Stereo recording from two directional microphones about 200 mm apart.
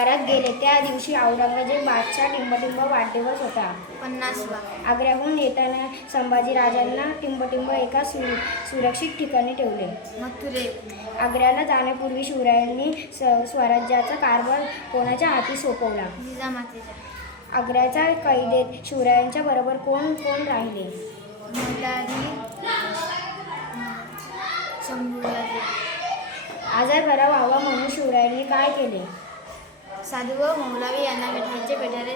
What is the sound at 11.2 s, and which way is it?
A woman's voice, 55° left (ahead or behind).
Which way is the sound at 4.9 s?
55° left (ahead or behind).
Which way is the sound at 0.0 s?
50° left (ahead or behind).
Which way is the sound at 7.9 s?
50° left (ahead or behind).